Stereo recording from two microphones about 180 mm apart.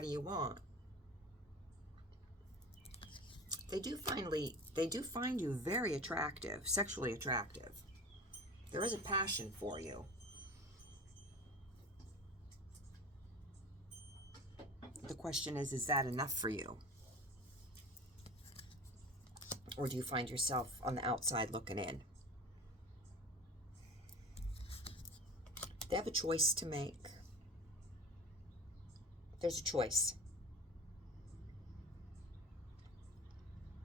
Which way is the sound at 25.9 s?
30° right (ahead or behind).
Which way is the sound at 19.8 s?
30° right (ahead or behind).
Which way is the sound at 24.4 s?
35° left (ahead or behind).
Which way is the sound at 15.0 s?
Centre (ahead or behind).